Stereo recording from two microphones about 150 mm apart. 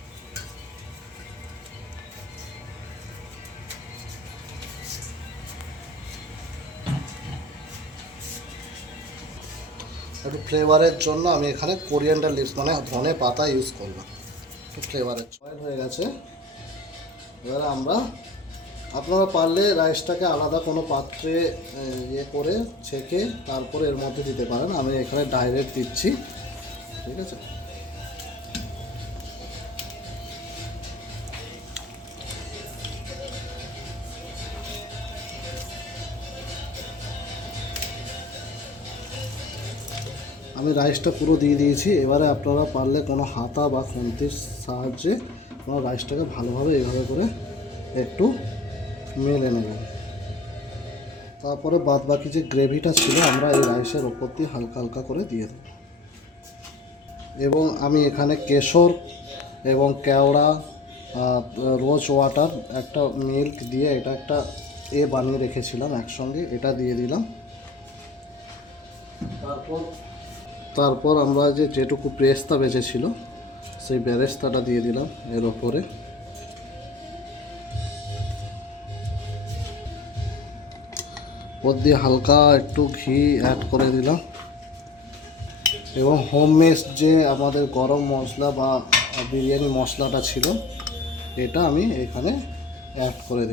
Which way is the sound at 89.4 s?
70° left (ahead or behind).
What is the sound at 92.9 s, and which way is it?
Speech, 55° left (ahead or behind).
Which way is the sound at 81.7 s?
75° left (ahead or behind).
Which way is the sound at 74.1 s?
60° left (ahead or behind).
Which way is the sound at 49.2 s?
35° left (ahead or behind).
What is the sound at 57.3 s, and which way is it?
Speech, 70° left (ahead or behind).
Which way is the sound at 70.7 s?
70° left (ahead or behind).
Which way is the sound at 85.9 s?
65° left (ahead or behind).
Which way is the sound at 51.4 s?
70° left (ahead or behind).